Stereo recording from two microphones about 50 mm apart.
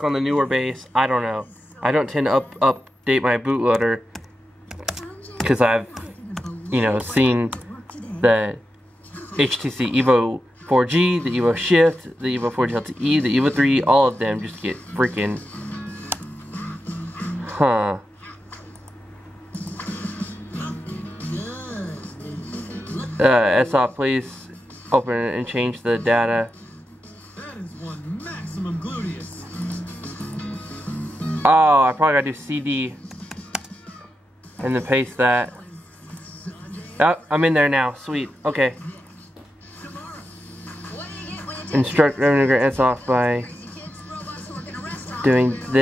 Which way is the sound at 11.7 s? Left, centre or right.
Right.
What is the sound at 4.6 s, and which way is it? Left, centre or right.
Typing, centre.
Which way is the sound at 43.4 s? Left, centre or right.
Left.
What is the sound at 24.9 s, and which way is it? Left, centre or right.
Speech, right.